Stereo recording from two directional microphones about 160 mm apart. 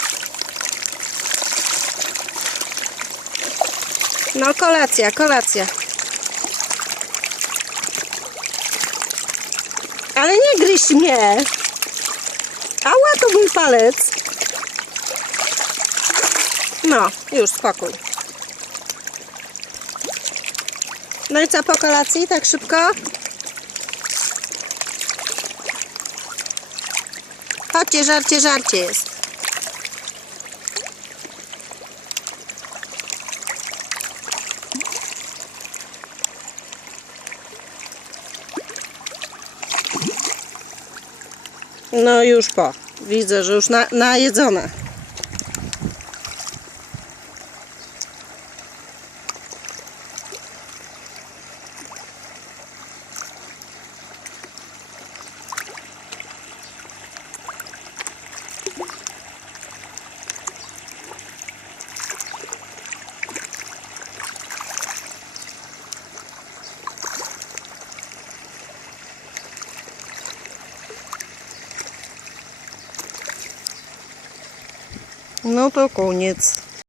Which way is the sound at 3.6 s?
30° left (ahead or behind).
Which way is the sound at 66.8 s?
15° right (ahead or behind).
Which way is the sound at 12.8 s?
5° left (ahead or behind).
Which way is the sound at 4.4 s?
5° left (ahead or behind).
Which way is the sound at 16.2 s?
5° left (ahead or behind).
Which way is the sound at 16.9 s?
5° left (ahead or behind).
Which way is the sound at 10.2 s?
5° left (ahead or behind).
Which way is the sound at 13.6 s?
10° left (ahead or behind).